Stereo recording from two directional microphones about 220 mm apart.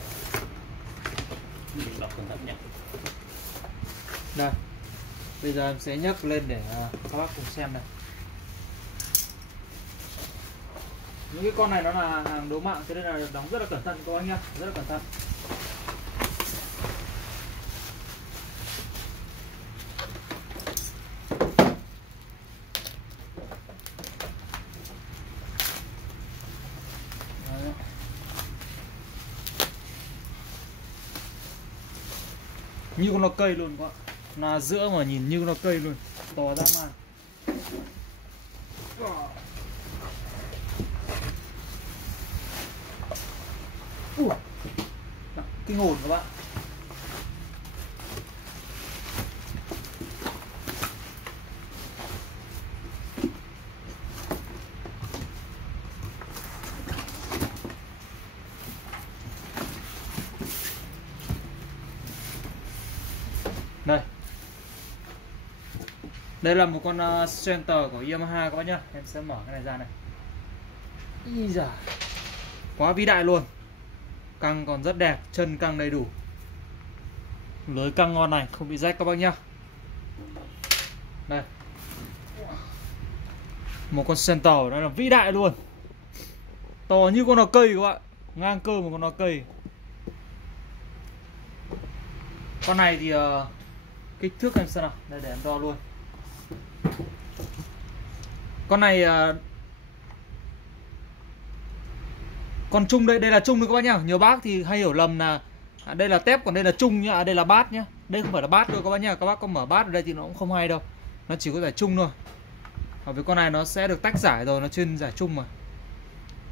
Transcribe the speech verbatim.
Mình bọc cẩn thận nhé. Đây, bây giờ em sẽ nhấc lên để các bác cùng xem này. Những cái con này nó là hàng đấu mạng cho nên là đóng rất là cẩn thận các anh nhá, rất là cẩn thận. Đấy. Như con nó cây luôn các bạn. Là giữa mà nhìn như nó cây luôn, to ra mà. Uh, kinh hồn các bạn. Đây. Đây là một con uh, center của Yamaha các bạn nhá. Em sẽ mở cái này ra này. Ý giời, quá vĩ đại luôn. Căng còn rất đẹp, chân căng đầy đủ. Lưới căng ngon này, không bị rách các bác nhá. Đây. Một con center đó là vĩ đại luôn. To như con nò cây các bạn. Ngang cơ một con nò cây. Con này thì uh, kích thước em xem nào. Đây để em đo luôn. Con này uh, con chung đây, đây là chung đấy các bác nhá. Nhiều bác thì hay hiểu lầm là à, đây là tép còn đây là chung nhá, à, đây là bát nhá. Đây không phải là bát đâu các bác nhá. Các bác có mở bát ở đây thì nó cũng không hay đâu. Nó chỉ có giải chung thôi. Ở với con này nó sẽ được tách giải rồi, nó chuyên giải chung mà.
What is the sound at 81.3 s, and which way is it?
Speech, 50° left (ahead or behind).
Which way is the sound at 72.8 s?
45° left (ahead or behind).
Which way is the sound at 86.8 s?
55° left (ahead or behind).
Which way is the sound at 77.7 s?
35° left (ahead or behind).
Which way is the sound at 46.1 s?
40° left (ahead or behind).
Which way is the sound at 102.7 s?
50° left (ahead or behind).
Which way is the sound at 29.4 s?
25° left (ahead or behind).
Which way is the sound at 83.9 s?
50° left (ahead or behind).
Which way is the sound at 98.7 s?
50° left (ahead or behind).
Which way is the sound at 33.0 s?
50° left (ahead or behind).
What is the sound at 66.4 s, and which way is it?
Speech, 50° left (ahead or behind).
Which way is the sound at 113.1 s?
50° left (ahead or behind).